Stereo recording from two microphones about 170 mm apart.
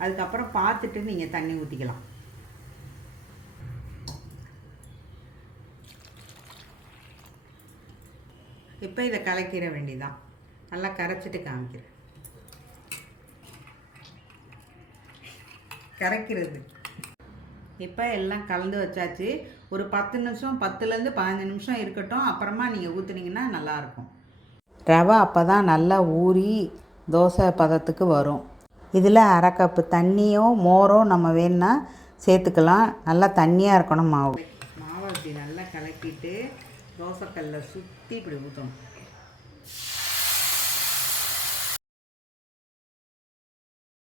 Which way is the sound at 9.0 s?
65° right (ahead or behind).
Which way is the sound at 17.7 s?
50° right (ahead or behind).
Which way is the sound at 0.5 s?
45° right (ahead or behind).